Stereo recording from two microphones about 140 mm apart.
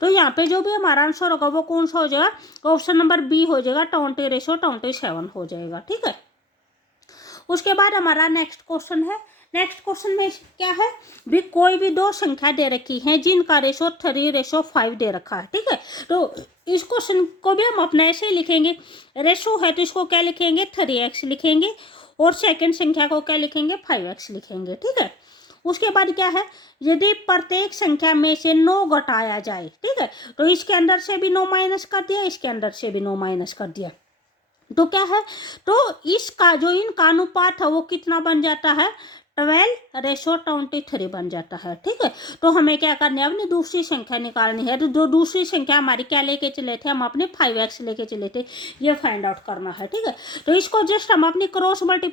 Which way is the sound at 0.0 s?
30° left (ahead or behind).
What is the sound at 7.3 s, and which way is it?
Speech, 25° left (ahead or behind).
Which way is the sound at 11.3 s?
15° left (ahead or behind).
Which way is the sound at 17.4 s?
35° left (ahead or behind).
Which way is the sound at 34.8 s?
30° left (ahead or behind).